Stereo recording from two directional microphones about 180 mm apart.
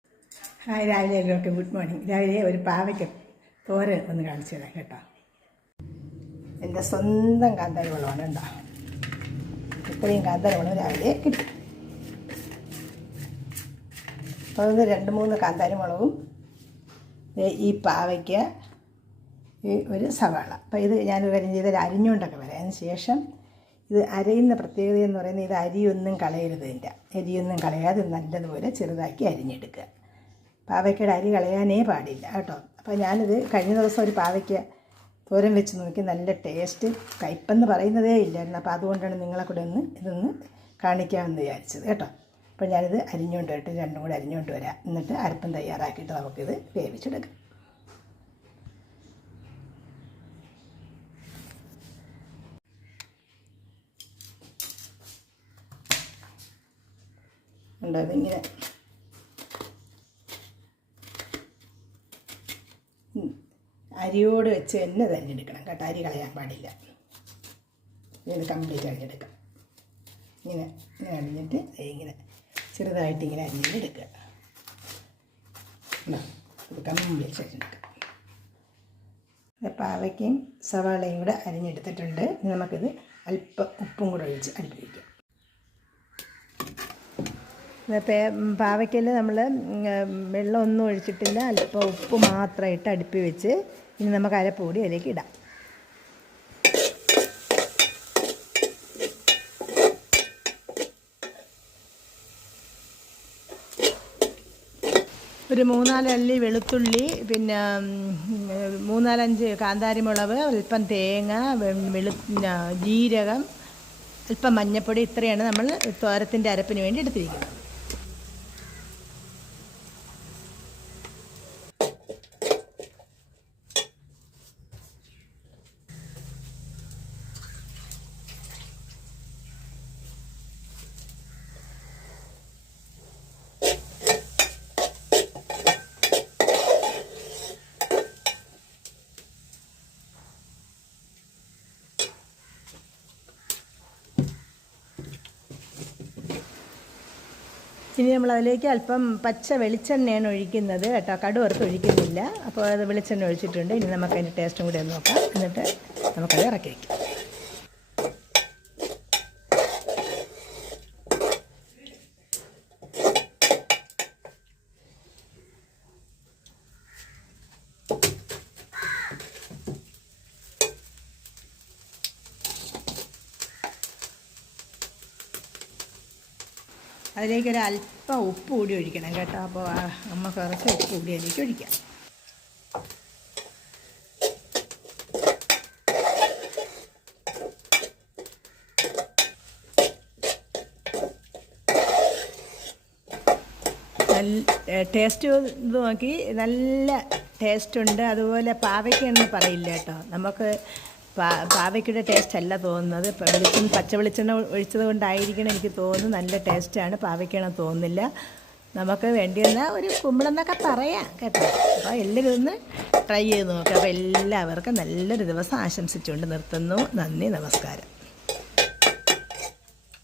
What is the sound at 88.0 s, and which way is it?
A woman's voice, 5° right (ahead or behind).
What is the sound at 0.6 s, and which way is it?
A woman's voice, 15° right (ahead or behind).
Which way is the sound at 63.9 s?
35° right (ahead or behind).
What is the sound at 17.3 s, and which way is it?
A woman's voice, centre (ahead or behind).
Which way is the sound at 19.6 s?
5° left (ahead or behind).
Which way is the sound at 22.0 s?
Centre (ahead or behind).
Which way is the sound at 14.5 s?
Centre (ahead or behind).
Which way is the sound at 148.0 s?
Centre (ahead or behind).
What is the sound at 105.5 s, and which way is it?
A woman's voice, centre (ahead or behind).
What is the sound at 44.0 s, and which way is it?
Speech, centre (ahead or behind).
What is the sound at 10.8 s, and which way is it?
A woman's voice, centre (ahead or behind).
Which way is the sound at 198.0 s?
15° right (ahead or behind).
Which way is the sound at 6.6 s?
5° left (ahead or behind).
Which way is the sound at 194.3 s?
5° right (ahead or behind).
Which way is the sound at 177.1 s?
Centre (ahead or behind).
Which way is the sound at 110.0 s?
Centre (ahead or behind).